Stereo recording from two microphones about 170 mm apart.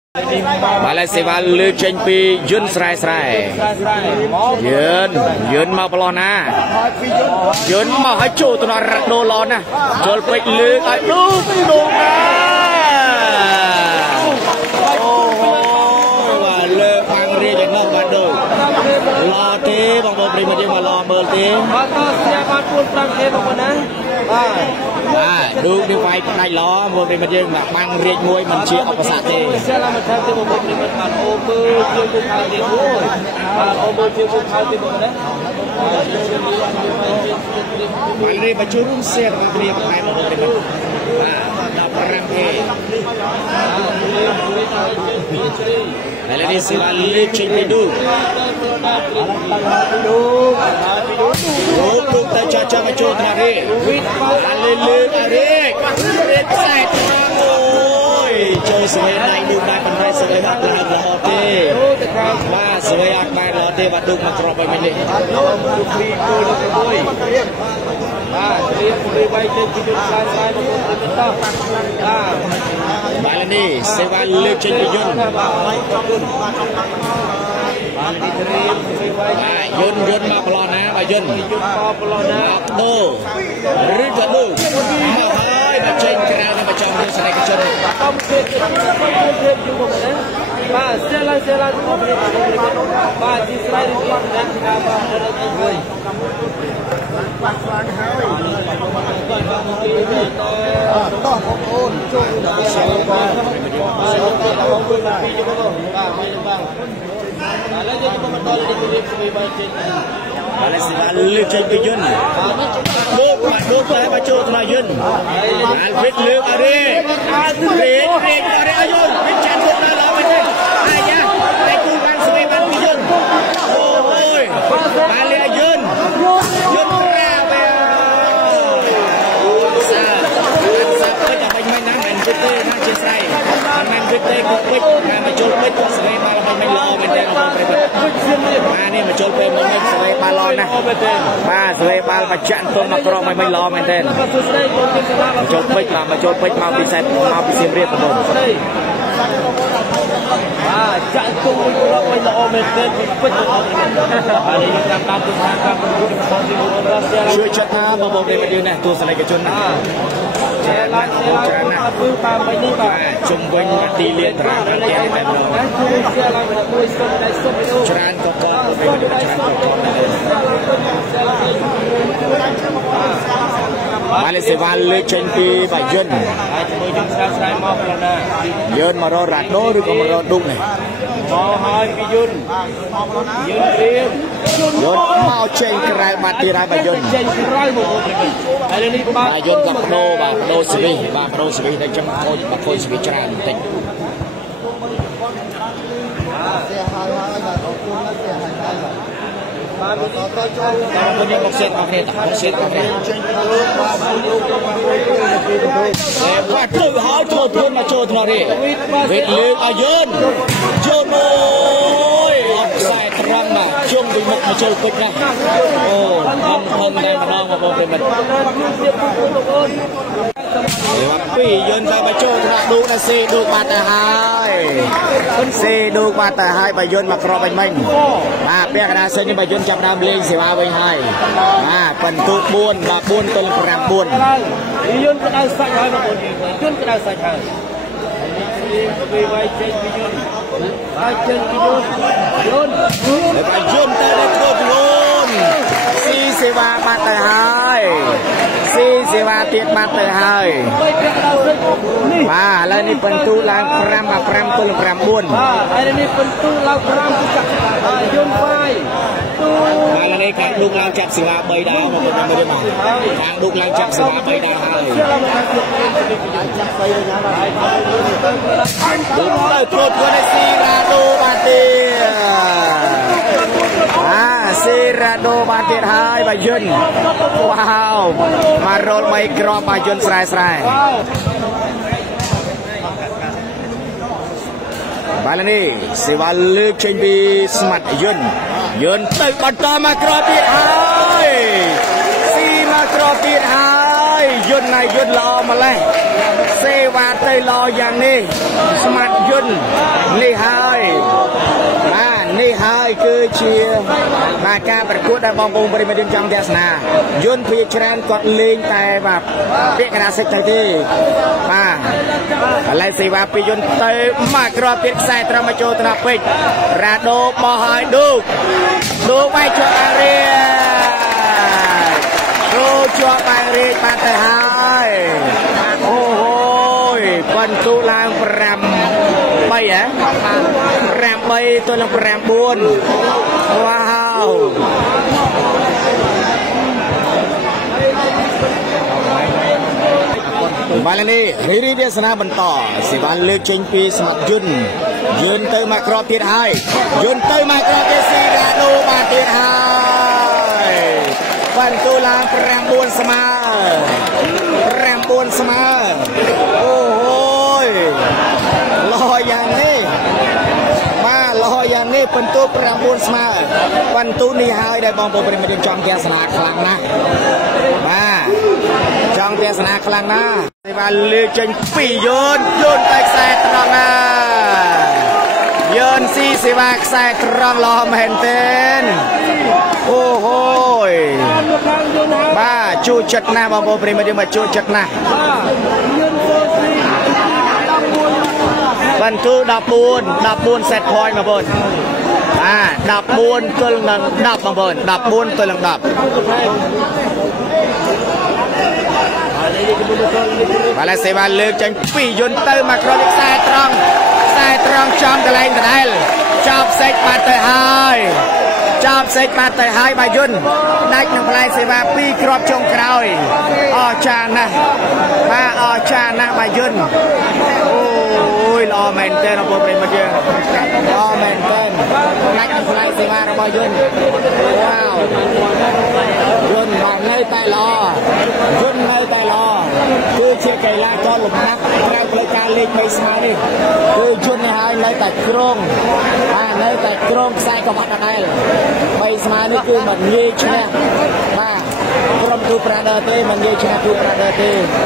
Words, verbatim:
Bà sẽ vào lưu tranh pi dün sài sài dün dün màu bò na dün màu hai chỗ tụi nó rắc đô lon nè cho bịch lưu ai đúng đúng và lưu mang riêng cho nó bắt đầu lo thế bằng bộ phim mà đi mà lo mờ thế à đúng đi quay này lo bộ phim mà đi mà mang riêng môi mình chia ở sạt thế bạn ô bơ chưa cùng thao thì thôi bạn ô bơ chưa cùng thao thì bọn đấy bạn đi mà chú rung xe bạn đi mà hai một cái mình à đọc răng thế này là đi xe bạn đi trên đi đu đu đu ta cha cha mà chốt nào đi bạn lên lên à đi lên sạch chơi sợi này đụng bài phần hai sợi hạt là là họ tê và sợi hạt bài là tê và đụng mặt trộn bài mình đi bài là đi sẽ vào lưu trên đi dun dun dun mà plon á bài dun đô rít ra đô mà trên cái nào mà trong cái sợi cái chân không thể không thể dùng một cái ba xe lại xe lại không thể ba đi sai đi đang ra ba ở đây người Bạn sẽ là lưu tranh với dân đốt mà đốt lại mà chốt là dân bạn viết lưu ở đây viết viết ở đây dân viết chán thuộc là đó bên đây ai nhá đây cùng bạn sẽ bạn với dân ôi bạn là dân dân ra về sao anh sắp tới nhà mình mình đang mình viết tê đang chia sẻ mình viết tê cũng biết mà chốt biết cũng sẽ mà mình lo bên đây mà này mà chốt về mình sẽ ba lon nè ba sẽ ba mà chặn tôi mà còn mình mình lo mình tên chốt bích là mà chốt bích mau bị sai mau bị xiêm riết của mình à chặn tôi mình lo mình tên bíchជួយចិត្តណាបងប្អូនយើងនេះទស្សនិកជនណាចេះឡានចេះឡានអត់ធ្វើតាមវិញនេះបាទជុំវិញទីលានត្រាំតែតែម្ដងជួយចេះឡានមួយសុំដៃសុំច្រើនក៏ក៏ទៅច្រើនក៏ក៏បានសេវាលើចេញពីបាយយន្តហើយជាមួយយើងស្រាវស្រាវមកប្រណាយន្តមកររ៉ាដូឬក៏មករឌុកនេះមកហើយពីយន្តយន្តរៀបយន្តមកចេញក្រៅបាត់ទីរាយបាយយន្តចេញក្រៅមកហើយនេះបាទបាយយន្តកាប់ដោបាទដោស្វីបាទដោស្វីដែលចាំខូចបាទខូចស្វីច្រើនបន្តិចបាទទៅចូលតាមវិញមកសេតមកនេះមកសេតមកនេះចេញទៅបាទបាទទៅហើយចូលទៅមកចូលទៅនេះវិតលើកឲ្យយន្តចូលមួយអត់ខ្សែត្រង់ណាជុំពីមុខមកចូលពេជ្រណាអូហំហំតែម្ដងបងប្អូនមិត្តពីយន្តតែមកចូលថ្នាក់ឌូកណាសេឌូកបាត់ទៅហើយសេឌូកបាត់ទៅហើយបើយន្តមកក្របវិញមិញបាទពាក់កណ្ដាលសិននេះបើយន្តចាប់ដើមលេងសេវាវិញហើយបាទបន្ទូបួនបាទបួនទល់ប្រាំបួនយន្តក្តៅសាច់ហើយបងប្អូនយន្តក្តៅសាច់ហើយ Lepas jom tak ada turun. Si sewa mata hai. Si sewa tiết mata hai. Ba, lah ni pentu lang pram ba pram puluh pram bun. Hari ni pentu lang pram pucak. Jom pai. Ba lah ni kang đục lang chặt sewa bay dah một con mới mà. Kang đục lang chặt sewa bay dah hai. Đục lại trột qua đây si rado mati. Ah, si rado mati hai bajun. Wow, marol mikro bajun serai-serai. Bala ni sewa lược trên bi smart yun yun tự bắt to macro tiết hai si macro tiết hai yun này yun lo mà lên sewa tây lo yang ni smart yun ni hai à ni hai cứ chia mà ca bật cốt đã bong bong bơi bên trong gas na yun phía trên quạt lên tay và biết cái nào sẽ thay đi mà lại sewa pi yun tây macro tiết sai tra mà cho tra pin ra đô bò hai đu đu bay cho anh riêng đu cho anh riêng ba tay hai ôi con tu lang pram bay á pram bay tôi là pram buồn wow Bala ni hari dia sana bentar sewa lược trên pi smart yun yun tới macro tiết hai yun tới macro tiết si rado ba tiết hai phần tu lang pram buồn sama pram buồn sama ôi lo yang ni ba lo yang ni phần tu pram buồn sama phần tu ni hai đây bong bong beri macam trong dia sana kelang na ba trong dia sana kelang na sewa lược trên pi yun yun tay sai terang na yun si sewa sai terang lo menten oh hoi ba chu chật na bong bong beri macam chu chật na phần tu đập buồn đập buồn set point mà buồn à đập buồn tôi lần đập mà buồn đập buồn tôi lần đập Bala sewa lược trên pi yun tới macro tiết sai trăng sai trăng trong cái lane này chop set ba tới hai chop set ba tới hai ba yun đạch nằm lại sewa pi crop trong cày o chan na ba o chan na ba yun ôi lo maintain nó bồi bên kia lo maintain đạch nằm lại sewa nó ba yun wow yun mà ngay tay lo yun ngay tay lo cứ chia cây la cho lục nắp theo lấy ca lên mấy sai đi cứ chun này hai lấy tại krong à lấy tại krong sai có mặt ở đây mấy sai đi cứ mình nghe chứ nè ba krong tu prader te mình nghe chứ tu prader te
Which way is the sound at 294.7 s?
10° right (ahead or behind).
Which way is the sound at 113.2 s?
50° right (ahead or behind).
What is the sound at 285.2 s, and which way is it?
A man's voice, 15° right (ahead or behind).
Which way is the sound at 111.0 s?
50° right (ahead or behind).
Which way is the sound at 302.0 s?
20° right (ahead or behind).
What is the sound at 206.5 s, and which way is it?
A man's voice, 35° right (ahead or behind).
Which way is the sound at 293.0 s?
15° right (ahead or behind).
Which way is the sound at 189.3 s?
30° right (ahead or behind).